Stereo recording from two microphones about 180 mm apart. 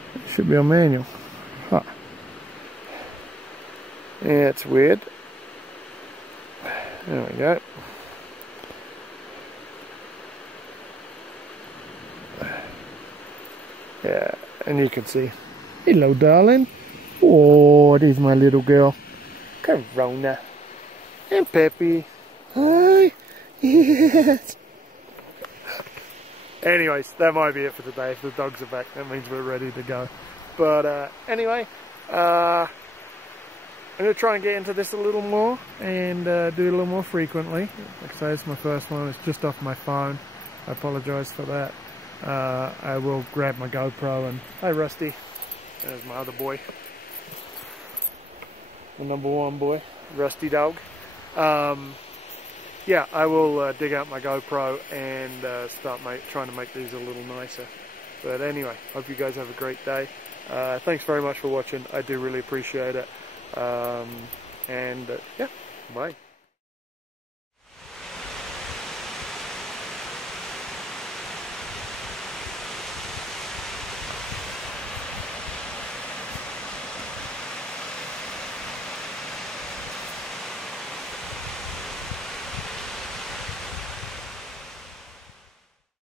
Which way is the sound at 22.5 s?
40° right (ahead or behind).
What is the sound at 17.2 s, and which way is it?
Speech, 40° right (ahead or behind).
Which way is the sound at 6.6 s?
10° right (ahead or behind).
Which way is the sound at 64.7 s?
15° right (ahead or behind).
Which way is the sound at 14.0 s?
15° right (ahead or behind).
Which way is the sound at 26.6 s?
10° right (ahead or behind).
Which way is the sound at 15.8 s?
65° right (ahead or behind).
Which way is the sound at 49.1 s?
35° right (ahead or behind).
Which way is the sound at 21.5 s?
5° right (ahead or behind).